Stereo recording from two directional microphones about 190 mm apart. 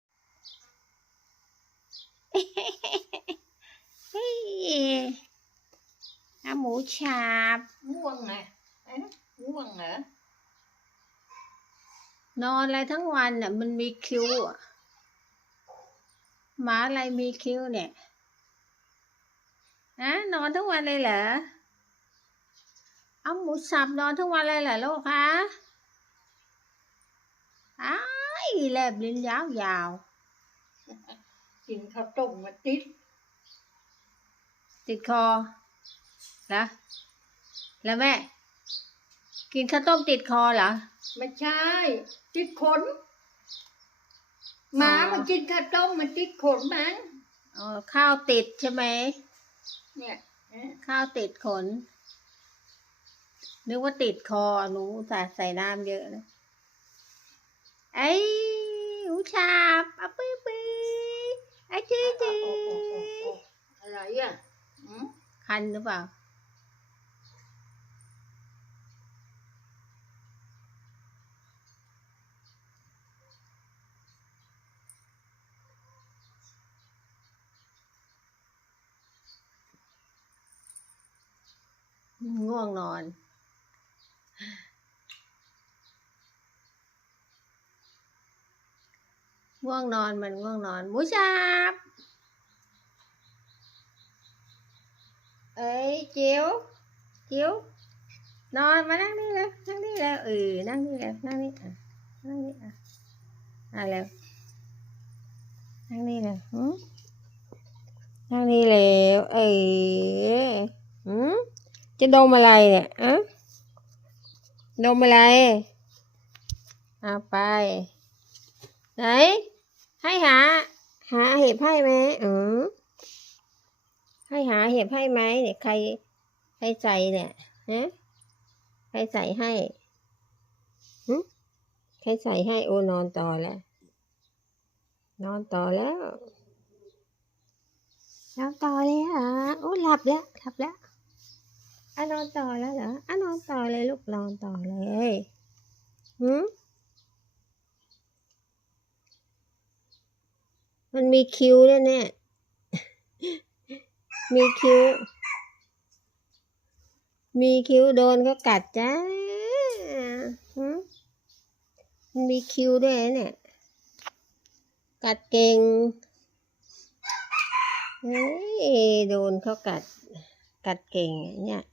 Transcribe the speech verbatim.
เอาหมูฉาบง่วงนะง่วงเหรอนอนอะไรทั้งวันน่ะมันมีคิ้วหมาอะไรมีคิ้วเนี่ยฮะนอนทั้งวันเลยเหรอเอาหมูสับนอนทั้งวันเลยเหรอลูกคะอ้ายแลบลิ้นยาวๆกินข้าวต้มมาติดติดคอแล้วแล้วแม่กินข้าวต้มติดคอเหรอไม่ใช่ติดขนหมามันกินข้าวต้มมันติดขนมั้งอ๋อข้าวติดใช่ไหมเนี่ยข้าวติดขนนึกว่าติดคอหนูใส่ใส่น้ำเยอะนะไอ้หูฉาบอ่ะปื้อปื้อไอ้จื้อจื้ออะไรอ่ะคันหรือเปล่าง่วงนอนง่วงนอนมันง่วงนอนหมูฉาบเอ้ยเจียวเจียวนอนมานั่งนี่เลยนั่งนี่เลยเออนั่งนี่เลยนั่งนี่อ่ะนั่งนี่อ่ะอ่ะแล้วนั่งนี่เลยหืมนั่งนี่เลยเอ้ยหืมจะดมอะไรเนี่ยอะดมอะไรเอาไปไหนให้หาหาเห็บให้ไหมอือให้หาเห็บให้ไหมเนี่ยใครใครใส่เนี่ยฮะใครใส่ให้หึใครใส่ให้โอ้นอนต่อแล้วนอนต่อแล้วนอนต่อเลยอ่ะโอ้หลับแล้วหลับแล้วอ่ะนอนต่อแล้วเหรออ่ะนอนต่อเลยลูกนอนต่อเลยหืมมันมีคิ้วด้วยเนี่ยมีคิ้วมีคิ้วโดนก็กัดจ้าหืมมันมีคิ้วด้วยเนี่ยกัดเก่งเฮ้ยโดนเขากัดกัดเก่งเนี่ย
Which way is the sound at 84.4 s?
5° right (ahead or behind).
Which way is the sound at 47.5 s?
10° right (ahead or behind).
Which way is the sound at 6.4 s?
Centre (ahead or behind).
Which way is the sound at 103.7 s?
10° right (ahead or behind).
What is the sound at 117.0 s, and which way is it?
Speech, 5° right (ahead or behind).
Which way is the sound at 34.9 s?
5° right (ahead or behind).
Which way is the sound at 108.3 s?
25° left (ahead or behind).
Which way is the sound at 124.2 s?
25° left (ahead or behind).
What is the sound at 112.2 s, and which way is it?
Speech, 30° left (ahead or behind).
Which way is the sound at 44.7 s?
15° left (ahead or behind).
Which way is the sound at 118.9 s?
5° left (ahead or behind).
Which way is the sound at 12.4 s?
5° right (ahead or behind).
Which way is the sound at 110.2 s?
20° left (ahead or behind).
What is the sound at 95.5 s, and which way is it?
Speech, 15° right (ahead or behind).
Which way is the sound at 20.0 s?
10° right (ahead or behind).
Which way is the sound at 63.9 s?
10° left (ahead or behind).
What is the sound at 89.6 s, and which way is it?
Speech, 5° right (ahead or behind).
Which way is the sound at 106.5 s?
25° left (ahead or behind).